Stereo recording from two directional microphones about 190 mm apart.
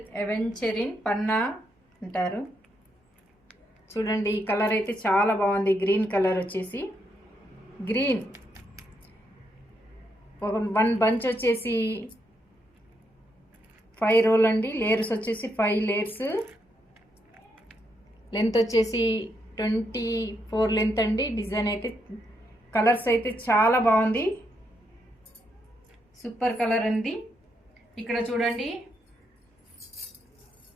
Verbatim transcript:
ఎవెంచరిన్ పన్నా అంటారు. చూడండి ఈ కలర్ అయితే చాలా బాగుంది. గ్రీన్ కలర్ వచ్చేసి గ్రీన్ ఒక వన్ బంచ్ వచ్చేసి ఫైవ్ రోల్ అండి. లేయర్స్ వచ్చేసి ఫైవ్ లేయర్స్. లెంత్ వచ్చేసి ట్వంటీ ఫోర్ లెంత్ అండి. డిజైన్ అయితే కలర్స్ అయితే చాలా బాగుంది. సూపర్ కలర్ అండి. ఇక్కడ చూడండి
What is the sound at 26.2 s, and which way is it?
A woman's voice, centre (ahead or behind).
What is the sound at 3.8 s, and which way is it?
A woman's voice, 15° left (ahead or behind).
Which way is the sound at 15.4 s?
10° left (ahead or behind).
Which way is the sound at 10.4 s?
10° left (ahead or behind).